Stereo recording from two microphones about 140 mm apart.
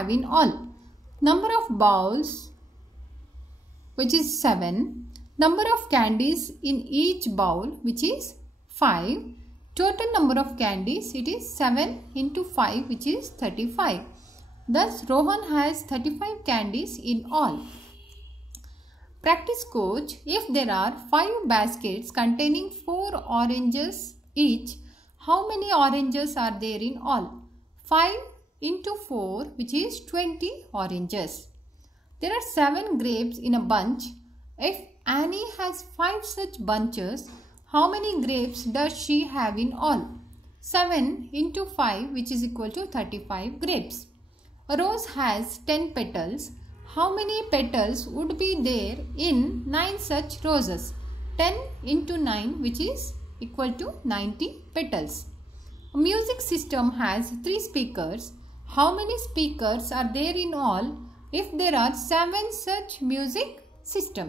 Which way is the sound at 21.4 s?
5° right (ahead or behind).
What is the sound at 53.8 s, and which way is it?
A woman's voice, 5° right (ahead or behind).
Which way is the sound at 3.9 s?
45° right (ahead or behind).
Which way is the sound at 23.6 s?
15° right (ahead or behind).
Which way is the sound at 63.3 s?
5° right (ahead or behind).